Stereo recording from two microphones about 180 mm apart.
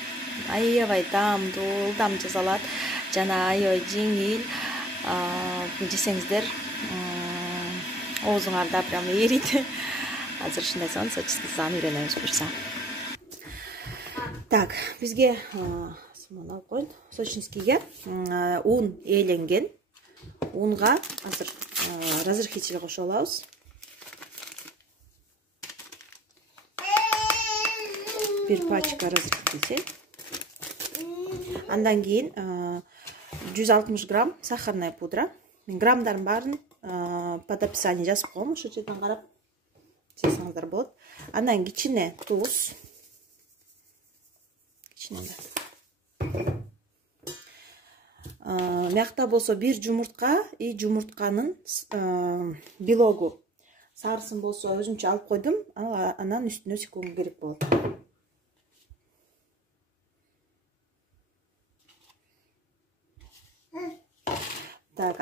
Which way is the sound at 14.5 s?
65° right (ahead or behind).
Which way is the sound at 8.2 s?
Centre (ahead or behind).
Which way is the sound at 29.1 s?
5° left (ahead or behind).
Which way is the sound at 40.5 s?
60° right (ahead or behind).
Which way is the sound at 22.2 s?
55° right (ahead or behind).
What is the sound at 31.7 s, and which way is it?
Speech, 55° right (ahead or behind).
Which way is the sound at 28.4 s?
55° right (ahead or behind).